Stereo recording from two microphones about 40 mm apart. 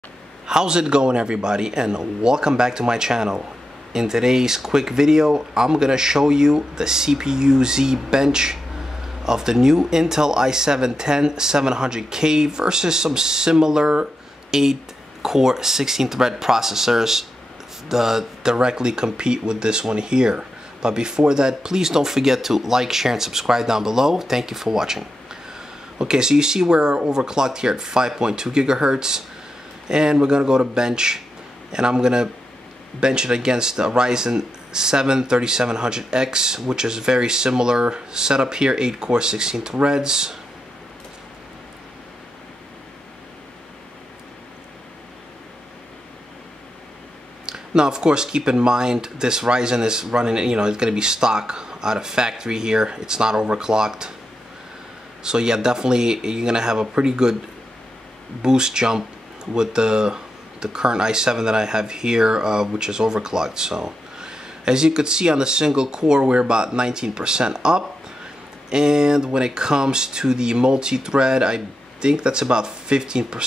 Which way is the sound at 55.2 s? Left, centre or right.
Centre.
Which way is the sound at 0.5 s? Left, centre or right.
Centre.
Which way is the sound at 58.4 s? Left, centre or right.
Centre.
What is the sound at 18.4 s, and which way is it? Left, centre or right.
Speech, centre.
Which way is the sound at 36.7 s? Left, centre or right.
Centre.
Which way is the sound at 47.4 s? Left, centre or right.
Centre.